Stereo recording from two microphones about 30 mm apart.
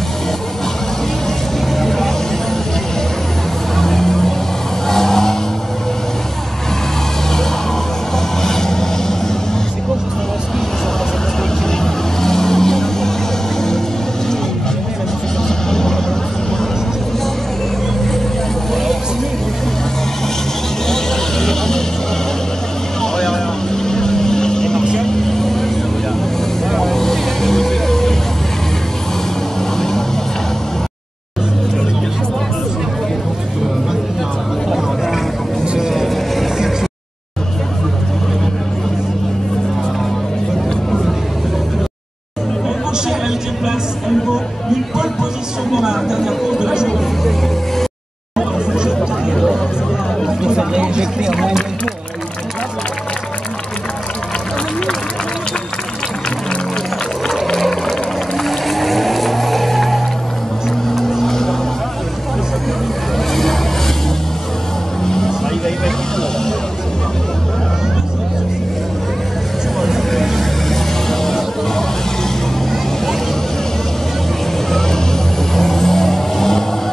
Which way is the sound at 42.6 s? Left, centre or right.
Right.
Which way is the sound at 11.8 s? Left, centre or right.
Centre.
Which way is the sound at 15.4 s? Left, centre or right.
Centre.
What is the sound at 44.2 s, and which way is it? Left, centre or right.
Speech, centre.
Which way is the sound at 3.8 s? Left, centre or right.
Centre.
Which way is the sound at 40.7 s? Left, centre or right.
Centre.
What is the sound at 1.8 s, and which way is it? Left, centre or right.
Vehicle, centre.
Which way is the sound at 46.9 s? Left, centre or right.
Centre.